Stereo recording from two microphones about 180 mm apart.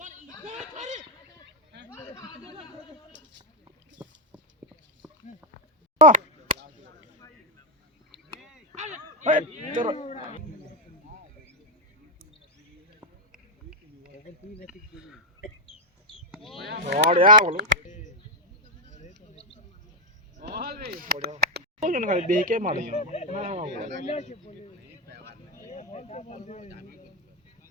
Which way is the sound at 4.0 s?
10° right (ahead or behind).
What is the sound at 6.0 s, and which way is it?
Speech, 45° right (ahead or behind).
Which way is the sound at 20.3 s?
55° right (ahead or behind).